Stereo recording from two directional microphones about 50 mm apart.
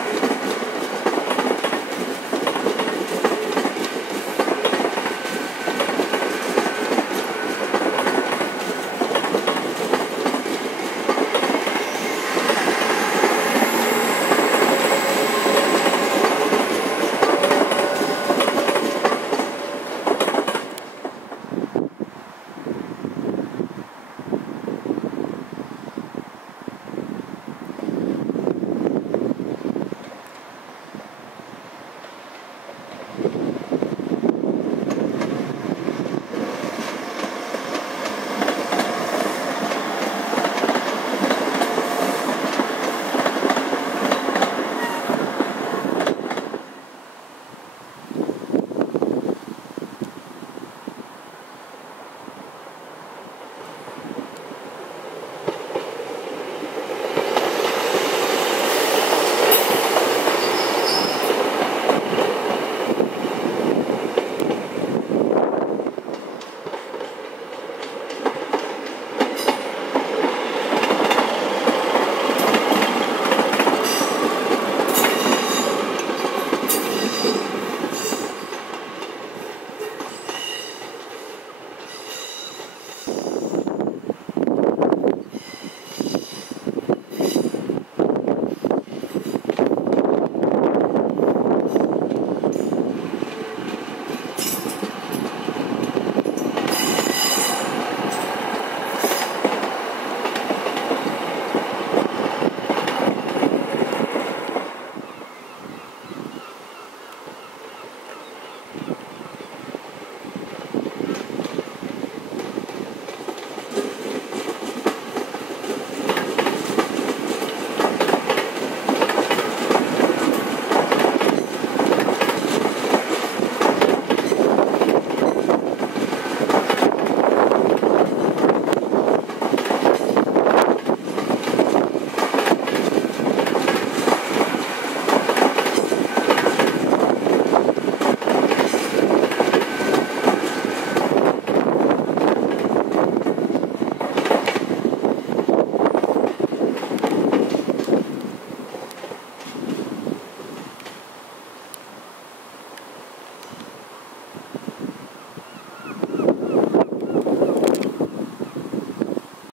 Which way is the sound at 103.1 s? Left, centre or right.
Left.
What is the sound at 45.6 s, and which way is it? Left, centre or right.
Train, left.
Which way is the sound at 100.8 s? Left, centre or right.
Left.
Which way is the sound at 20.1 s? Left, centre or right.
Left.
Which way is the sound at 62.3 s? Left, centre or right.
Centre.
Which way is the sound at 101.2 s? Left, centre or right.
Left.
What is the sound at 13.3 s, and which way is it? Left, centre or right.
Vehicle, left.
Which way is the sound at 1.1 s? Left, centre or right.
Left.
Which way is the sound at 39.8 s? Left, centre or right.
Left.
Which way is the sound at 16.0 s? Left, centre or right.
Left.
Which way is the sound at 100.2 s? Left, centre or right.
Left.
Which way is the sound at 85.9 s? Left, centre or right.
Right.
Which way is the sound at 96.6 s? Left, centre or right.
Right.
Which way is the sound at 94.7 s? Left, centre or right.
Centre.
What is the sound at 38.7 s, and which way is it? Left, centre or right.
Vehicle, centre.